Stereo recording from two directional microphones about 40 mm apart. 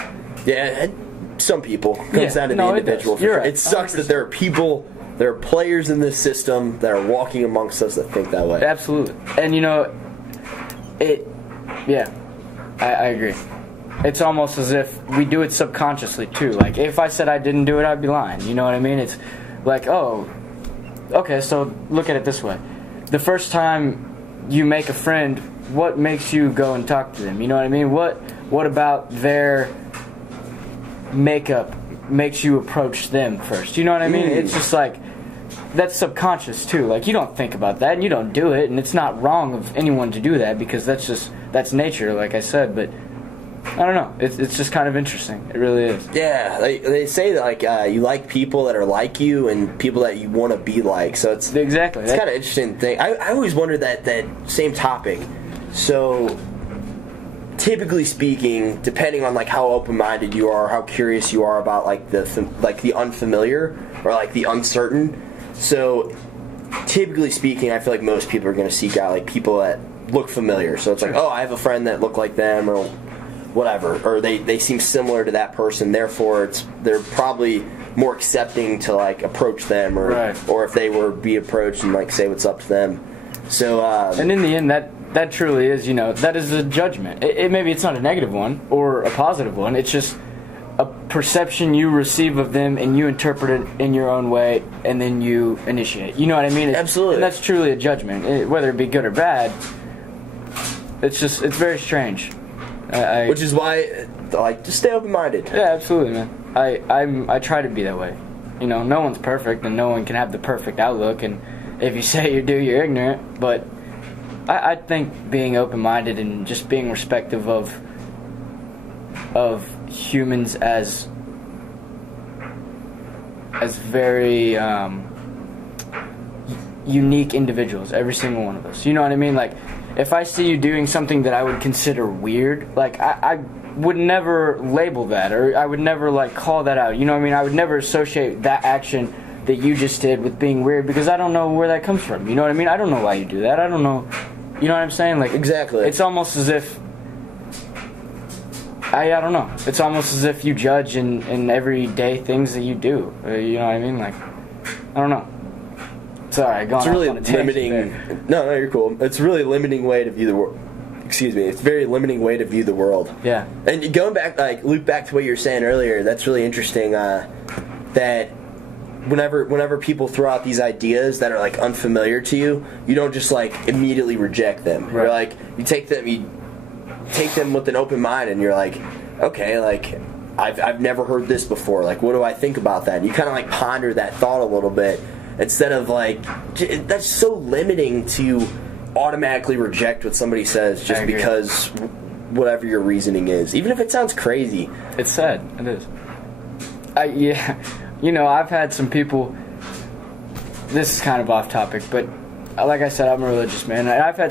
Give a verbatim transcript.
Yeah, some people. It comes yeah, down to no, the individual. It, You're right. it sucks one hundred percent. That there are people, there are players in this system that are walking amongst us that think that way. Absolutely. And, you know, it, yeah, I, I agree. It's almost as if we do it subconsciously, too. Like, if I said I didn't do it, I'd be lying. You know what I mean? It's like, oh, okay, so look at it this way. The first time you make a friend, what makes you go and talk to them? You know what I mean? What What about their makeup makes you approach them first? You know what I mean? Mm. It's just like, that's subconscious too. Like, you don't think about that and you don't do it, and it's not wrong of anyone to do that because that's just, that's nature, like I said, but I don't know. It's it's just kind of interesting. It really is. Yeah, they, they say that like uh, you like people that are like you and people that you want to be like. So it's exactly. It's kind of interesting thing. I I always wondered that that same topic. So typically speaking, depending on like how open-minded you are, how curious you are about like the like the unfamiliar or like the uncertain. So typically speaking, I feel like most people are going to seek out like people that look familiar. So it's like, oh, I have a friend that looked like them or whatever, or they, they seem similar to that person, therefore it's they're probably more accepting to like approach them, or right. or if they were be approached and like say what's up to them. So um, and in the end, that that truly is, you know, that is a judgment. It, it maybe it's not a negative one or a positive one. It's just a perception you receive of them and you interpret it in your own way, and then you initiate. You know what I mean? It, Absolutely. And that's truly a judgment, it, whether it be good or bad. It's just it's very strange. I, Which is why, like, just stay open-minded. Yeah, absolutely, man. I I'm, I try to be that way. You know, no one's perfect, and no one can have the perfect outlook. And if you say you do, you're ignorant. But I, I think being open-minded and just being respectful of of humans as as very um, unique individuals, every single one of us. You know what I mean? Like, if I see you doing something that I would consider weird, like, I, I would never label that, or I would never, like, call that out. You know what I mean? I would never associate that action that you just did with being weird, because I don't know where that comes from. You know what I mean? I don't know why you do that. I don't know. You know what I'm saying? Like, exactly. It's almost as if, I, I don't know. It's almost as if you judge in, in everyday things that you do. You know what I mean? Like, I don't know. Sorry, going It's really limiting. No, no, you're cool. It's a really limiting way to view the world. Excuse me. It's a very limiting way to view the world. Yeah. And going back, like, loop back to what you were saying earlier. That's really interesting. Uh, that whenever, whenever people throw out these ideas that are like unfamiliar to you, you don't just like immediately reject them. Right. You're like, you take them, you take them with an open mind, and you're like, okay, like, I've I've never heard this before. Like, what do I think about that? And you kind of like ponder that thought a little bit. Instead of, like, that's so limiting to automatically reject what somebody says just because whatever your reasoning is. Even if it sounds crazy. It's sad. It is. I, yeah. You know, I've had some people, this is kind of off topic, but like I said, I'm a religious man. I've had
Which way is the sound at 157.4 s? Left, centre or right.
Right.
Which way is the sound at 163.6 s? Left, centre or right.
Right.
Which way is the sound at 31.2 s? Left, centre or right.
Left.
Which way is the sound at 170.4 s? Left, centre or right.
Right.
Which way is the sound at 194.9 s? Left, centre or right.
Left.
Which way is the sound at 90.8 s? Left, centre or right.
Left.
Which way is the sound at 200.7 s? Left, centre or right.
Left.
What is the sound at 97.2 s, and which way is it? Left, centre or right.
Speech, left.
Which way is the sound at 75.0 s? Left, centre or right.
Right.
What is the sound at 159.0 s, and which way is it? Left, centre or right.
Speech, right.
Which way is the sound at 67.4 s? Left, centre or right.
Right.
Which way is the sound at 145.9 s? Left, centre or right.
Left.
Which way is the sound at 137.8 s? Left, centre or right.
Left.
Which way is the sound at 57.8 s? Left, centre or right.
Right.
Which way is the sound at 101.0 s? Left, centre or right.
Left.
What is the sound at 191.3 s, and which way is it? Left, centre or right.
Speech, right.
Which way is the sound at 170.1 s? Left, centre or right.
Right.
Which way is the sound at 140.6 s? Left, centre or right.
Left.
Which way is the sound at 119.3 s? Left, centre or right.
Left.